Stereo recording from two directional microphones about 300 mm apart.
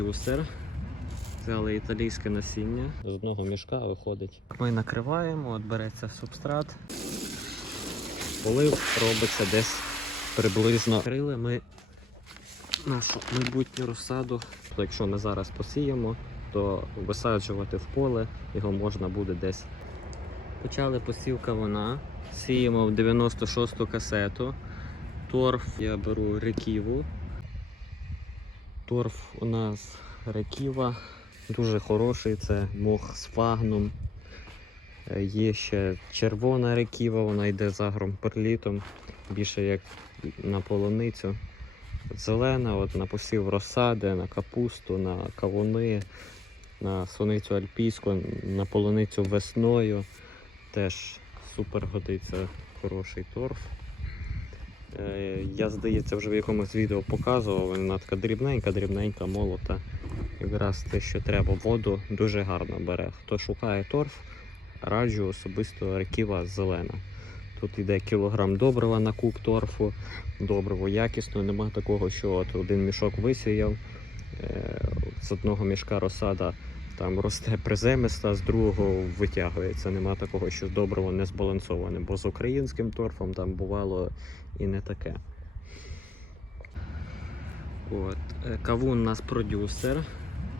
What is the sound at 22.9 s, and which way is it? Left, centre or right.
Speech, centre.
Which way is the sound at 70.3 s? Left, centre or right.
Centre.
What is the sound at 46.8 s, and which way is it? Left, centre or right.
Speech, centre.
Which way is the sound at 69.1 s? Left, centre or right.
Centre.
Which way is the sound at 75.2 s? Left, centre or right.
Centre.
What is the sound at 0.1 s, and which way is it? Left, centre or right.
Speech, centre.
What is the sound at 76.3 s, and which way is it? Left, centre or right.
Speech, centre.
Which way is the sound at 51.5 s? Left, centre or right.
Centre.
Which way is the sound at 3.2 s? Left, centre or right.
Left.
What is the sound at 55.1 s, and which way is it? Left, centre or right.
Speech, centre.